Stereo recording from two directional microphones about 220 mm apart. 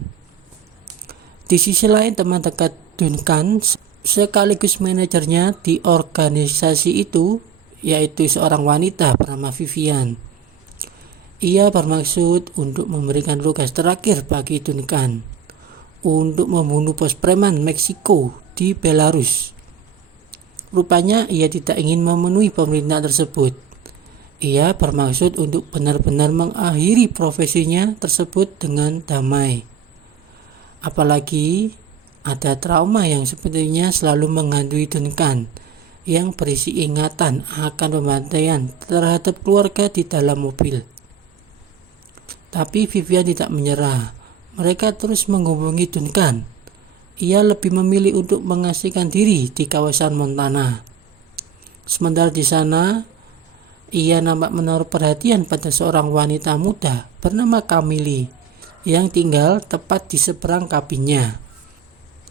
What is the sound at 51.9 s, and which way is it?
Speech, 45° right (ahead or behind).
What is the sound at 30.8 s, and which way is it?
Speech, 45° right (ahead or behind).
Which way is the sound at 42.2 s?
45° right (ahead or behind).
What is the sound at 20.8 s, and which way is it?
Speech, 45° right (ahead or behind).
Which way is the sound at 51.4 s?
45° right (ahead or behind).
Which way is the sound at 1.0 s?
45° right (ahead or behind).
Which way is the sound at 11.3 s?
45° right (ahead or behind).